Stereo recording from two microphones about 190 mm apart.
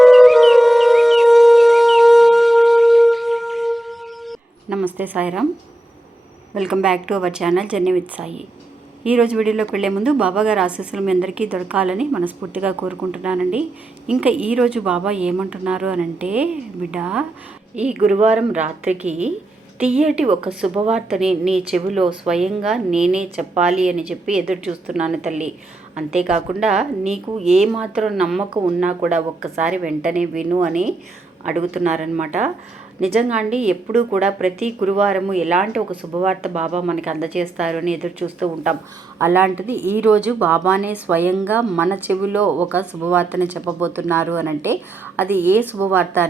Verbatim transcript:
నమస్తే Sairam, welcome back to our channel journey with Sai. ఈరోజు వీడియోలోకి వెళ్ళే ముందు బాబా గారి ఆశీస్సులు మీ అందరికీ దొరకాలని మనస్ఫూర్తిగా కోరుకుంటున్నానండి. ఇంకా ఈరోజు బాబా ఏమంటున్నారు అని అంటే, బిడ్డ, ఈ గురువారం రాత్రికి తీయటి ఒక శుభవార్తని నీ చెవిలో స్వయంగా నేనే చెప్పాలి అని చెప్పి ఎదురు చూస్తున్నాను తల్లి. అంతేకాకుండా నీకు ఏమాత్రం నమ్మకం ఉన్నా కూడా ఒక్కసారి వెంటనే విను అని అడుగుతున్నారనమాట. నిజంగా అండి, ఎప్పుడూ కూడా ప్రతి గురువారము ఎలాంటి ఒక శుభవార్త బాబా మనకి అందజేస్తారు అని ఎదురు చూస్తూ ఉంటాం. అలాంటిది ఈరోజు బాబానే స్వయంగా మన చెవిలో ఒక శుభవార్తని చెప్పబోతున్నారు అని అంటే అది ఏ శుభవార్త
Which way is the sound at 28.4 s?
25° right (ahead or behind).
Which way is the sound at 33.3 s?
5° right (ahead or behind).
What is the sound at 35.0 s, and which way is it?
A woman's voice, 5° right (ahead or behind).